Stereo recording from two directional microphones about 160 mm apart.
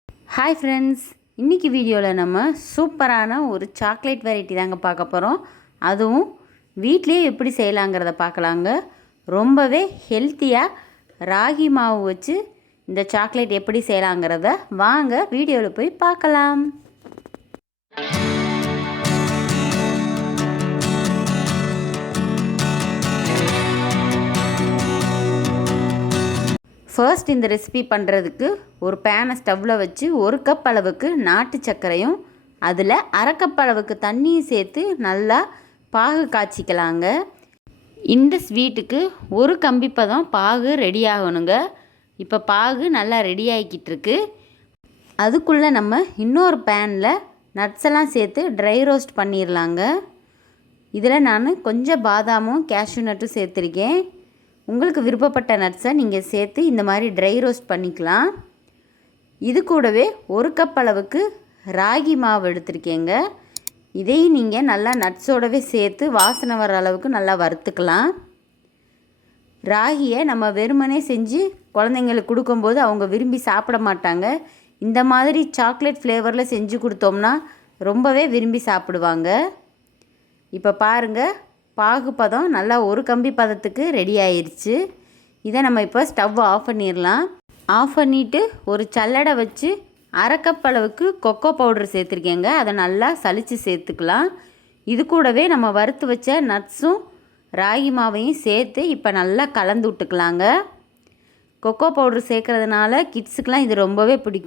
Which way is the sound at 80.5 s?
20° left (ahead or behind).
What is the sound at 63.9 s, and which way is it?
A woman's voice, 25° left (ahead or behind).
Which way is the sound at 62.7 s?
25° left (ahead or behind).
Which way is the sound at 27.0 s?
25° left (ahead or behind).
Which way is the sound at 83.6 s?
20° left (ahead or behind).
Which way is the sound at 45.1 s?
30° left (ahead or behind).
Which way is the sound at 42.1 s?
20° left (ahead or behind).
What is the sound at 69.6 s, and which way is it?
A woman's voice, 30° left (ahead or behind).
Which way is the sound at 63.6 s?
Centre (ahead or behind).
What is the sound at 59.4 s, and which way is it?
A woman's voice, 20° left (ahead or behind).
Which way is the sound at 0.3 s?
30° left (ahead or behind).